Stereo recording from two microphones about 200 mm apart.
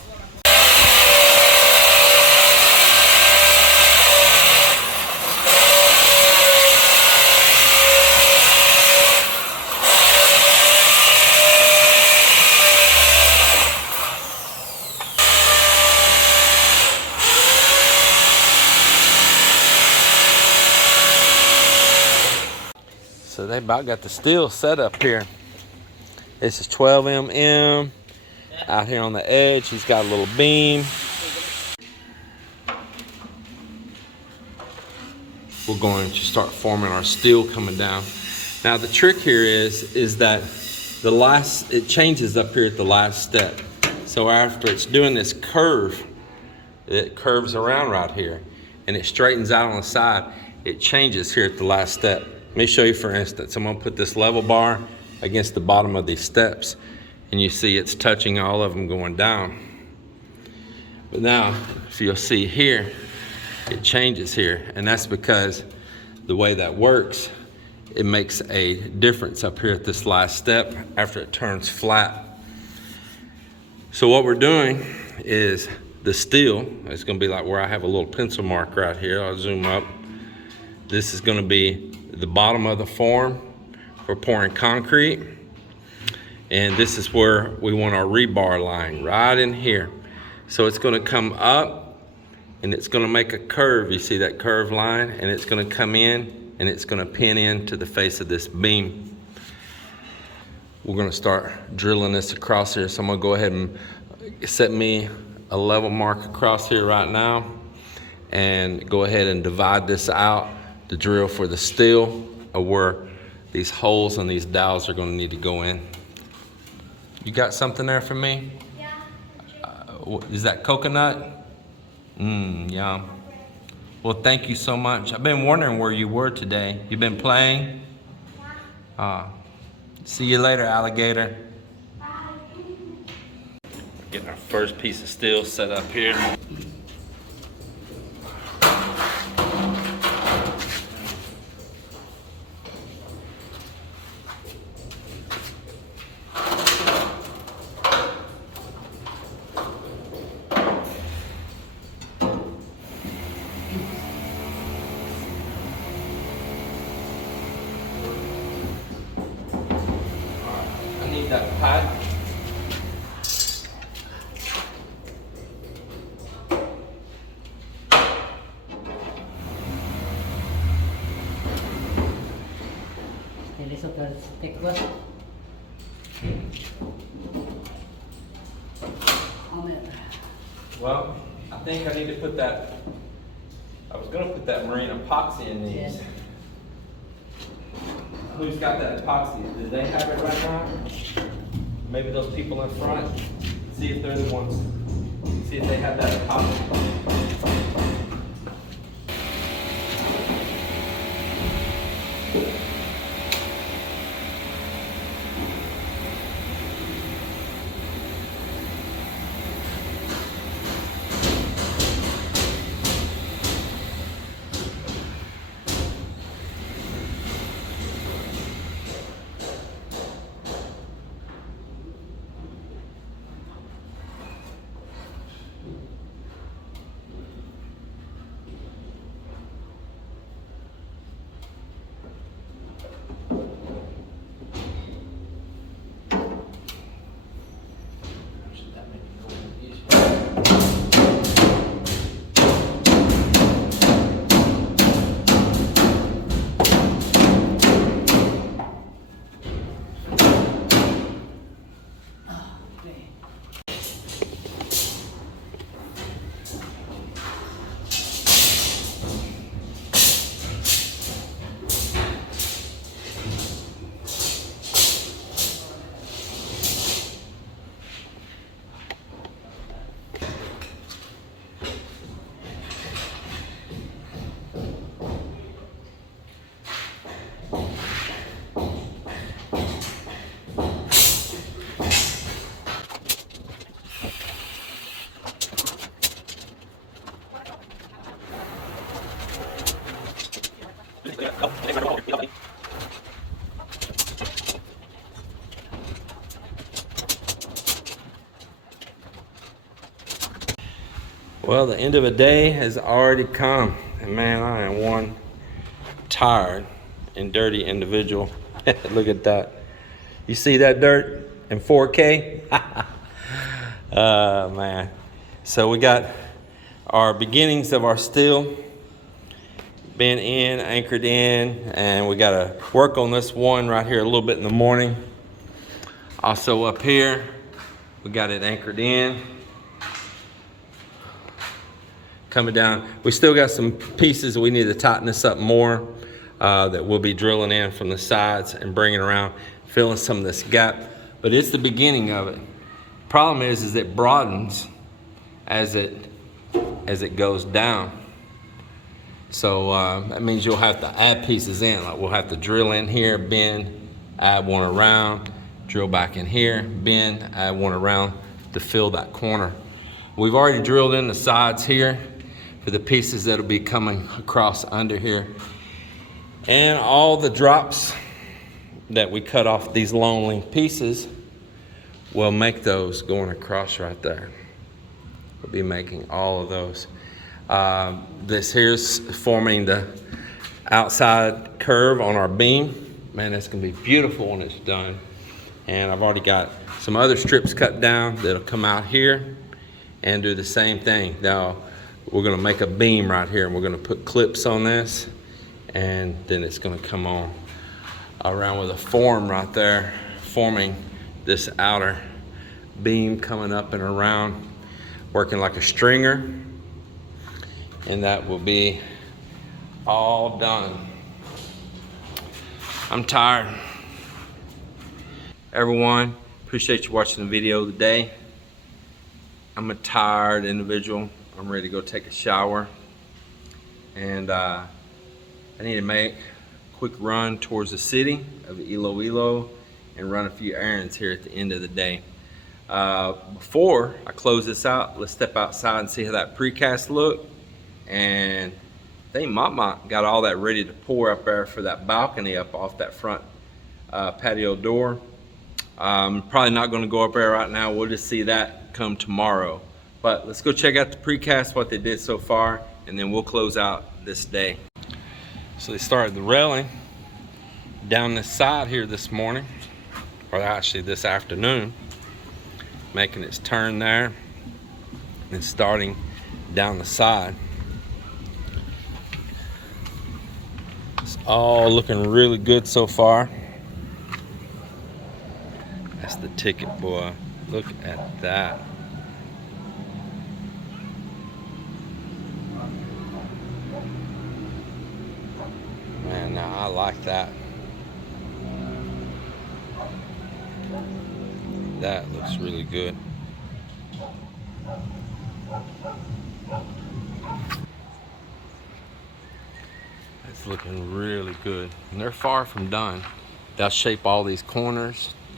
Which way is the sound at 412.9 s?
Centre (ahead or behind).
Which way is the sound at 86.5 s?
5° left (ahead or behind).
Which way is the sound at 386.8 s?
15° left (ahead or behind).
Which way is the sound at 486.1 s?
15° right (ahead or behind).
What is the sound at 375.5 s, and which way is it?
Speech, 15° left (ahead or behind).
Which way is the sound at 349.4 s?
15° left (ahead or behind).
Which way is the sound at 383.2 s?
30° left (ahead or behind).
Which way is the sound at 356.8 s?
20° left (ahead or behind).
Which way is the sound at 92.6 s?
10° left (ahead or behind).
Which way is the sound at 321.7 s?
15° left (ahead or behind).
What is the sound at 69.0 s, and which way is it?
A man's voice, 25° left (ahead or behind).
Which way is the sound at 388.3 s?
25° left (ahead or behind).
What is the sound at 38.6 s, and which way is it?
Speech, 15° left (ahead or behind).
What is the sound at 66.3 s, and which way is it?
Speech, 35° left (ahead or behind).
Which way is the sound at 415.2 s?
10° left (ahead or behind).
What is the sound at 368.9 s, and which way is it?
A man's voice, 5° left (ahead or behind).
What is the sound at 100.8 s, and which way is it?
Speech, 15° left (ahead or behind).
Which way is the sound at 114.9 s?
30° left (ahead or behind).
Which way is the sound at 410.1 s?
15° right (ahead or behind).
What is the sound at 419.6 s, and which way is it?
Speech, 10° left (ahead or behind).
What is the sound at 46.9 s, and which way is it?
A man's voice, 10° left (ahead or behind).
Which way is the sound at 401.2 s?
5° left (ahead or behind).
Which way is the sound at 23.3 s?
15° left (ahead or behind).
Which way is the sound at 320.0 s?
5° left (ahead or behind).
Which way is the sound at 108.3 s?
20° left (ahead or behind).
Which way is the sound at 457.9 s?
5° left (ahead or behind).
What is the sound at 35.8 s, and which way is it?
Speech, 20° left (ahead or behind).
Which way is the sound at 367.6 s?
10° left (ahead or behind).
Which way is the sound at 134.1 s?
10° left (ahead or behind).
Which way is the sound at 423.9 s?
10° left (ahead or behind).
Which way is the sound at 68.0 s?
20° left (ahead or behind).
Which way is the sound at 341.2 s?
25° left (ahead or behind).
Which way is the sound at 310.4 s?
15° left (ahead or behind).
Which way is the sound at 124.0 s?
25° left (ahead or behind).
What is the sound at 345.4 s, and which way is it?
A man's voice, 10° left (ahead or behind).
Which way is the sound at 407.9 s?
30° left (ahead or behind).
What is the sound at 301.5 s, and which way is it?
Speech, 15° right (ahead or behind).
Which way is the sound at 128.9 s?
25° left (ahead or behind).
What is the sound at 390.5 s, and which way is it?
Speech, 20° left (ahead or behind).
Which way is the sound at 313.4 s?
5° left (ahead or behind).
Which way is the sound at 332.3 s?
15° left (ahead or behind).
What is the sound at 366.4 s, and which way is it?
Speech, 30° left (ahead or behind).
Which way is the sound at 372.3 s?
15° left (ahead or behind).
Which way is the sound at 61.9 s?
10° left (ahead or behind).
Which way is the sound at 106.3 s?
30° left (ahead or behind).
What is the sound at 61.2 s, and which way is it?
Speech, 25° left (ahead or behind).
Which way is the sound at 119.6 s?
25° left (ahead or behind).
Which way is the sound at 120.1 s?
25° left (ahead or behind).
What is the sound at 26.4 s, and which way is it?
Speech, 15° left (ahead or behind).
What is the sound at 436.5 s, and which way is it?
Speech, 5° left (ahead or behind).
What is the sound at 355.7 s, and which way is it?
Speech, 5° left (ahead or behind).